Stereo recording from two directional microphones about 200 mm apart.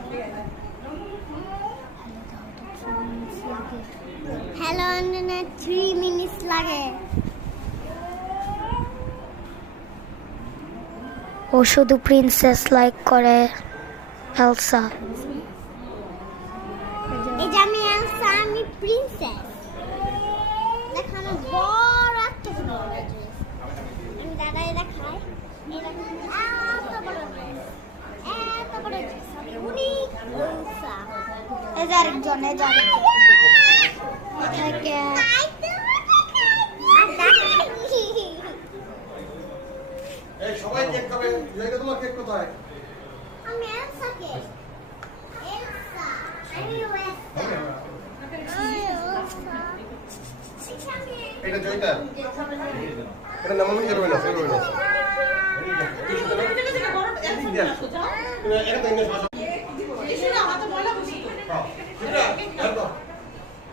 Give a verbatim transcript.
Hello, internet. Three minutes লাগে। ও শুধু princess like করে এলসা। এই যে আমি এলসা, আমি প্রিন্সেস। দেখো আমার বড় একটা বড় ড্রেস। আমি দাদা এটা খাই। এটা এত বড় ড্রেস। এত বড় ড্রেস। আমি উনিক এলসা। এই যে আরেকজন, এই যে আরেকজন। এটাকে এই সবাই কেক খাবে। জায়গা তোমার কেক কোথায়? আমি এলসা কেক। এলসা আমি ওয়েস্টা। এটা জয়টা। এটা নাম আমি করব না, করব না। এটা তো ইংলিশ ভাষা। এই শুনো হাতে ময়লা বসি। হ্যাঁ। এটা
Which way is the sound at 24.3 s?
35° left (ahead or behind).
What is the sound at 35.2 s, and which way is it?
Children playing, 50° right (ahead or behind).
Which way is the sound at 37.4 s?
30° right (ahead or behind).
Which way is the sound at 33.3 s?
60° right (ahead or behind).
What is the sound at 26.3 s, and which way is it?
Children playing, 10° left (ahead or behind).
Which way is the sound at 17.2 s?
10° left (ahead or behind).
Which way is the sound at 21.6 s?
25° left (ahead or behind).